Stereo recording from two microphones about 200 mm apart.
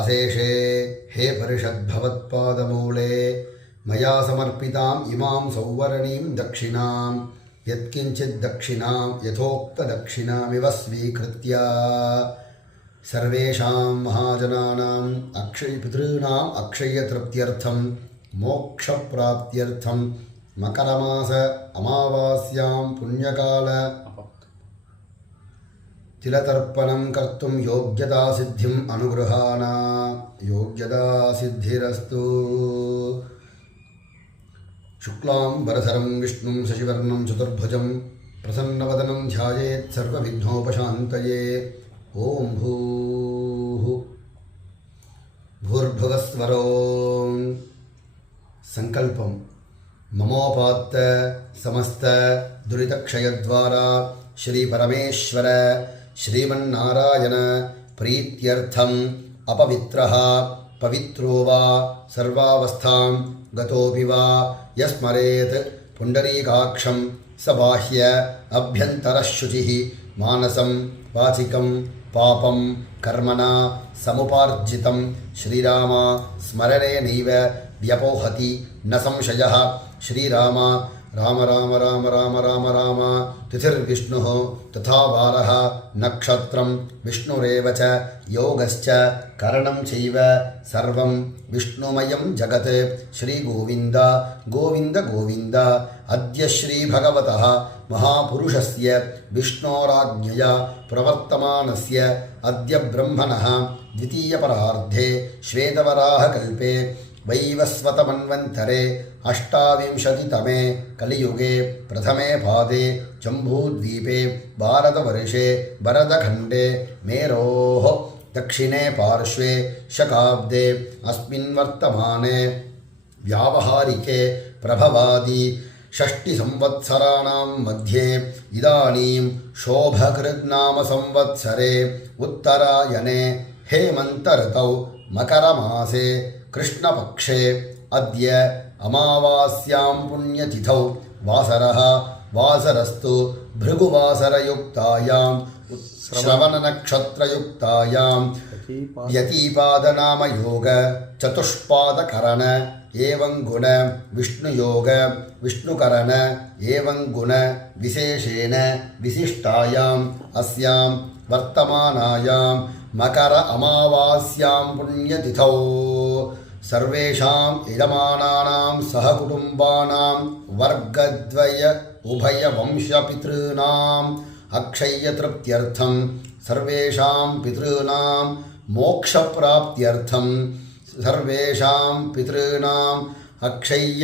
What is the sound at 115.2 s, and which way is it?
Mantra, 65° left (ahead or behind).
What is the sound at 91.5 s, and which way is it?
Mantra, 65° left (ahead or behind).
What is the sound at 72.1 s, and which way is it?
Mantra, 65° left (ahead or behind).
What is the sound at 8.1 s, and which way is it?
Speech, 60° left (ahead or behind).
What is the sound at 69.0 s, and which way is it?
Mantra, 65° left (ahead or behind).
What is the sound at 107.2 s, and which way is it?
Speech, 60° left (ahead or behind).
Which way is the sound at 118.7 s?
65° left (ahead or behind).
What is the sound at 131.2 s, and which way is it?
Mantra, 65° left (ahead or behind).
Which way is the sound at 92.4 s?
65° left (ahead or behind).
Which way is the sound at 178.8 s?
65° left (ahead or behind).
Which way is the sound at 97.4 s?
65° left (ahead or behind).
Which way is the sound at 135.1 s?
65° left (ahead or behind).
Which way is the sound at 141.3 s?
65° left (ahead or behind).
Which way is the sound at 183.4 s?
65° left (ahead or behind).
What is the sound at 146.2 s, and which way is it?
Speech, 65° left (ahead or behind).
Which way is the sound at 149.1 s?
65° left (ahead or behind).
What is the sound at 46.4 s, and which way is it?
Mantra, 60° left (ahead or behind).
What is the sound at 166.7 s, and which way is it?
Mantra, 65° left (ahead or behind).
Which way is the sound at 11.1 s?
65° left (ahead or behind).